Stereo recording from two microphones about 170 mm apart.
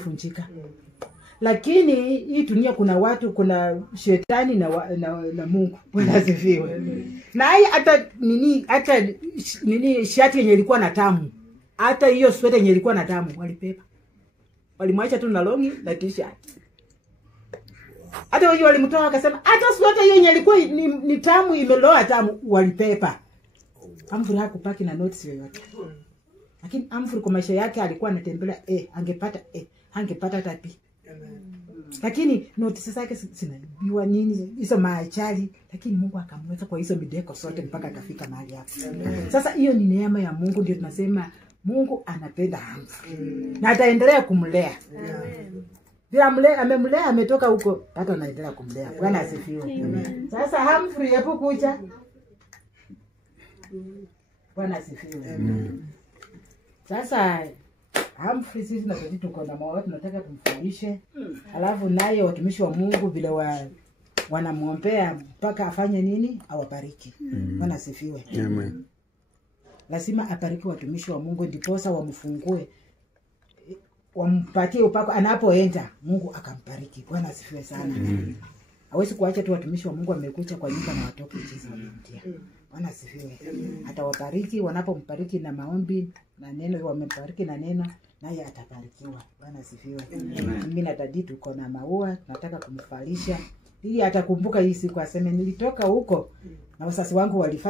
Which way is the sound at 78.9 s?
30° left (ahead or behind).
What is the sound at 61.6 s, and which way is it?
Speech, 40° left (ahead or behind).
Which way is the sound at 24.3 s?
35° left (ahead or behind).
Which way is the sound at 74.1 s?
35° left (ahead or behind).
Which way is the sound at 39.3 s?
15° left (ahead or behind).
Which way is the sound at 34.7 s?
15° left (ahead or behind).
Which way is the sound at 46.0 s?
15° right (ahead or behind).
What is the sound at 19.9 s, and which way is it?
A woman's voice, 25° left (ahead or behind).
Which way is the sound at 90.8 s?
40° left (ahead or behind).